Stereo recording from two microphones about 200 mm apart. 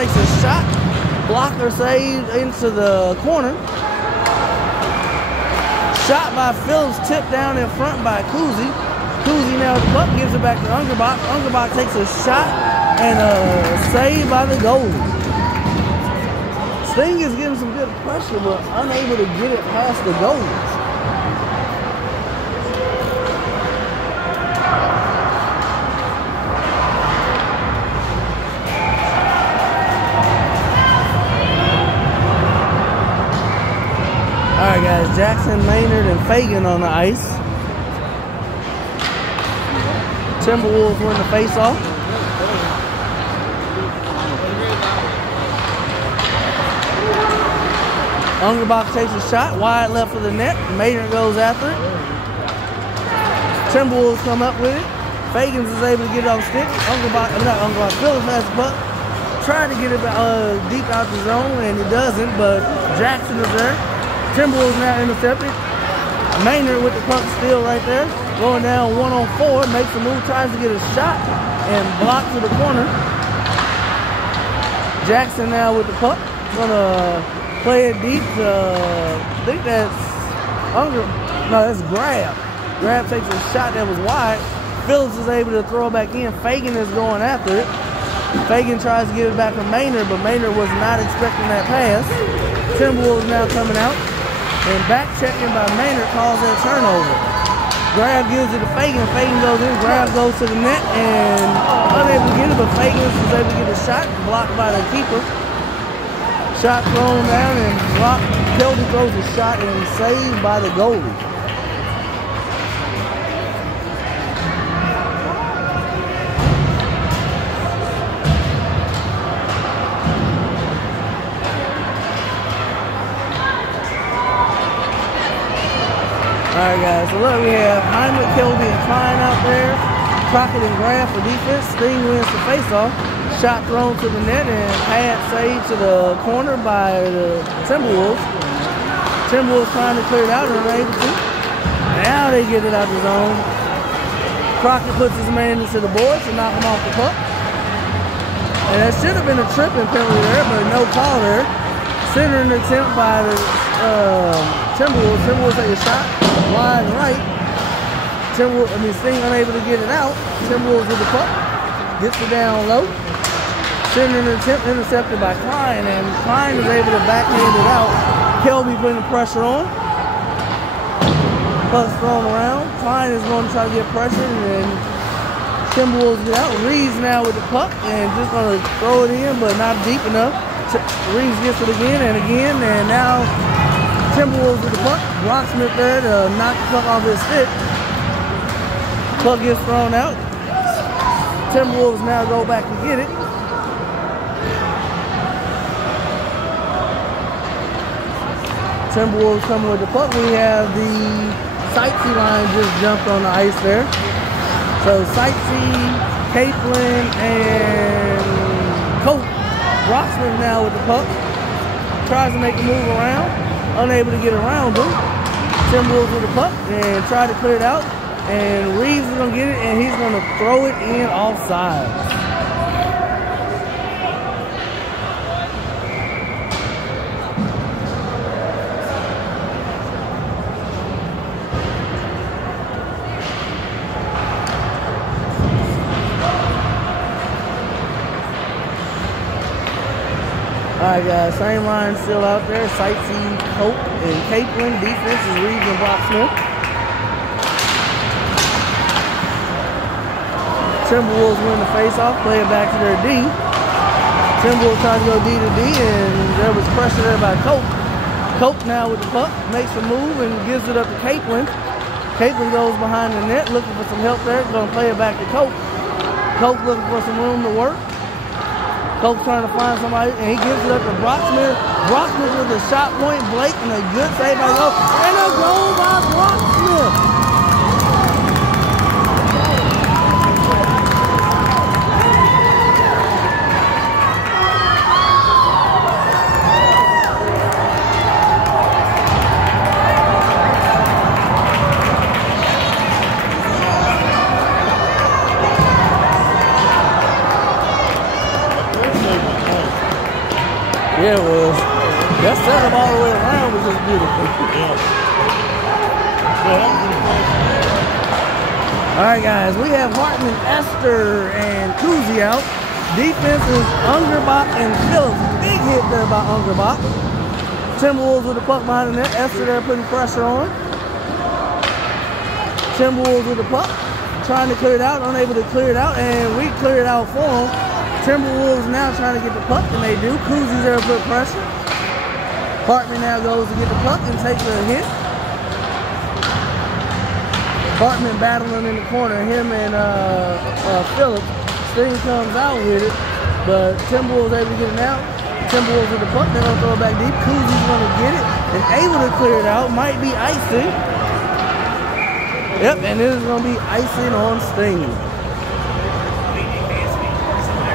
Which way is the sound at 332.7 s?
15° right (ahead or behind).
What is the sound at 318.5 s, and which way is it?
Speech, 10° right (ahead or behind).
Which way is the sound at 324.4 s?
15° right (ahead or behind).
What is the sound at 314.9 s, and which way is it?
Speech, 10° right (ahead or behind).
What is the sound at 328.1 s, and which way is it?
Speech, 15° right (ahead or behind).